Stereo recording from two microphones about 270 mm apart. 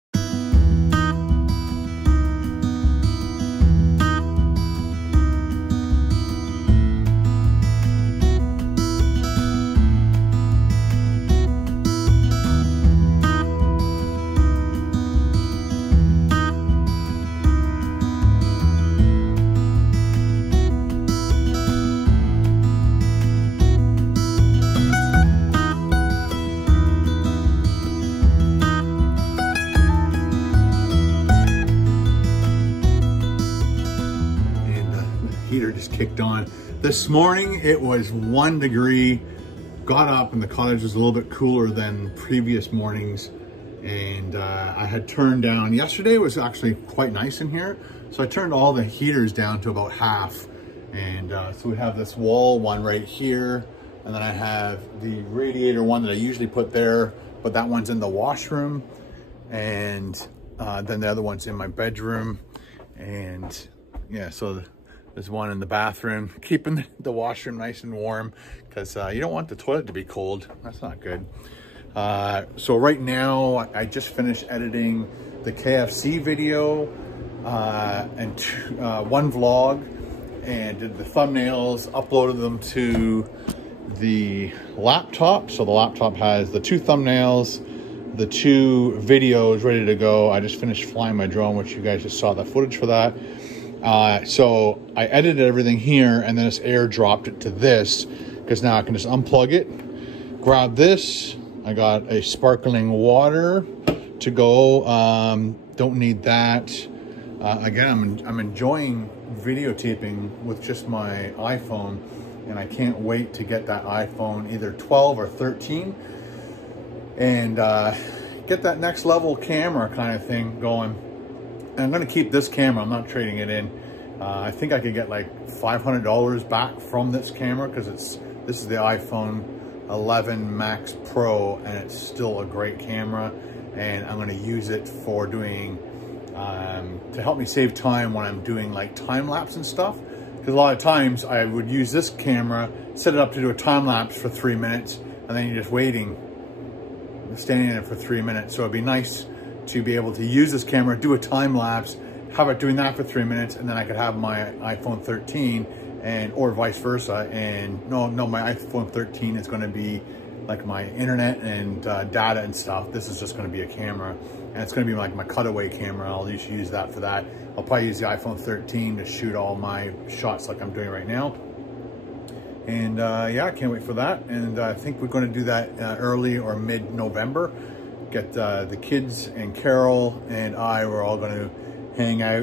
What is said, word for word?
Heater just kicked on. This morning it was one degree, got up and the cottage was a little bit cooler than previous mornings, and uh, I had turned down, yesterday was actually quite nice in here, so I turned all the heaters down to about half, and uh, so we have this wall one right here, and then I have the radiator one that I usually put there, but that one's in the washroom, and uh, then the other one's in my bedroom, and yeah, so the, there's one in the bathroom, keeping the washroom nice and warm, because uh, you don't want the toilet to be cold. That's not good. Uh, so right now, I just finished editing the K F C video uh, and two, uh, one vlog, and did the thumbnails, uploaded them to the laptop. So the laptop has the two thumbnails, the two videos ready to go. I just finished flying my drone, which you guys just saw the footage for that. Uh, so I edited everything here, and then it's airdropped it to this, because now I can just unplug it, grab this. I got a sparkling water to go. Um, don't need that. Uh, again, I'm, I'm enjoying videotaping with just my iPhone, and I can't wait to get that iPhone either twelve or thirteen and uh, get that next level camera kind of thing going. And I'm going to keep this camera. I'm not trading it in. Uh, I think I could get like five hundred dollars back from this camera, because it's this is the iPhone eleven Max Pro, and it's still a great camera. And I'm going to use it for doing, um, to help me save time when I'm doing like time lapse and stuff. Because a lot of times I would use this camera, set it up to do a time lapse for three minutes, and then you're just waiting, standing in it for three minutes. So it'd be nice to be able to use this camera, do a time lapse, have it doing that for three minutes, and then I could have my iPhone thirteen, and or vice versa. And no, no, my iPhone thirteen is going to be like my internet and uh, data and stuff. This is just going to be a camera, and it's going to be like my cutaway camera. I'll just use that for that. I'll probably use the iPhone thirteen to shoot all my shots like I'm doing right now. And uh, yeah, I can't wait for that. And uh, I think we're going to do that uh, early or mid-November. Get uh, the kids and Carol and I, we're all going to hang out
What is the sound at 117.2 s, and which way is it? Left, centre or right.
A man's voice, centre.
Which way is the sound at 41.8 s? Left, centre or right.
Centre.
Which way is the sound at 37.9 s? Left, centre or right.
Left.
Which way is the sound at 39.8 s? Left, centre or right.
Left.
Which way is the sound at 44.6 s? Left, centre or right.
Centre.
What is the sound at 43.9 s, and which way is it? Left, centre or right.
Mantra, left.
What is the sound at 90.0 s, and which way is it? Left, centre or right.
Speech, centre.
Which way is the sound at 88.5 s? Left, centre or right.
Left.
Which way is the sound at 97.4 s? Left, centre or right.
Centre.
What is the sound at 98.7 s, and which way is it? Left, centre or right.
Speech, right.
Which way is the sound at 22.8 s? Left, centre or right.
Centre.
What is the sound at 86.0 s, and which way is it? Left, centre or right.
Speech, centre.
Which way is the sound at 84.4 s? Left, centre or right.
Centre.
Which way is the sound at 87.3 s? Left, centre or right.
Centre.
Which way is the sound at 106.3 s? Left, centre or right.
Right.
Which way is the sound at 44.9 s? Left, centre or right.
Left.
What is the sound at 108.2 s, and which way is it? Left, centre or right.
Speech, centre.